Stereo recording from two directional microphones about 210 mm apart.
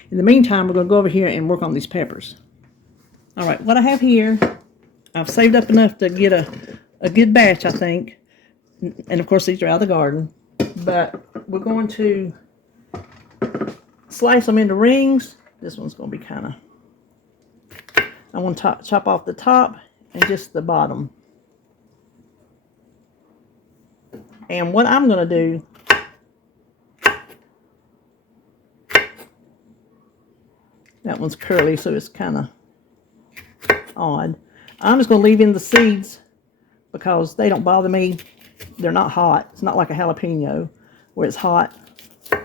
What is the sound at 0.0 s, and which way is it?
Speech, 35° left (ahead or behind).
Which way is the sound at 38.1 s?
Centre (ahead or behind).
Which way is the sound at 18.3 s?
35° left (ahead or behind).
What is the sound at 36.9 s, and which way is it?
Speech, 40° left (ahead or behind).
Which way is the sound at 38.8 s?
40° left (ahead or behind).